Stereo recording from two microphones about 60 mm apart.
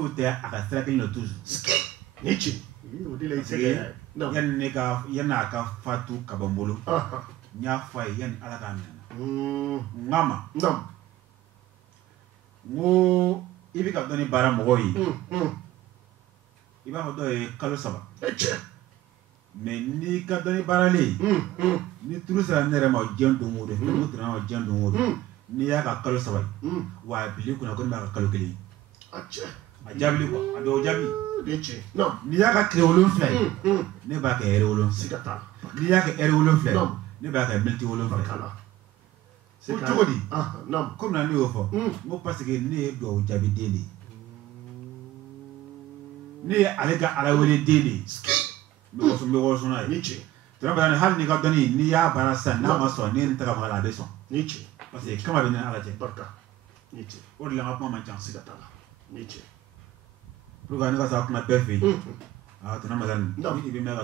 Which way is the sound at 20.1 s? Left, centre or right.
Centre.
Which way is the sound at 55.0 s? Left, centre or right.
Right.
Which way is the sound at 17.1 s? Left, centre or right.
Centre.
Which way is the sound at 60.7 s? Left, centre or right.
Right.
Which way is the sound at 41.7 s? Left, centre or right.
Centre.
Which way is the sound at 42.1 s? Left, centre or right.
Right.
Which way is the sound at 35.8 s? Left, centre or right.
Right.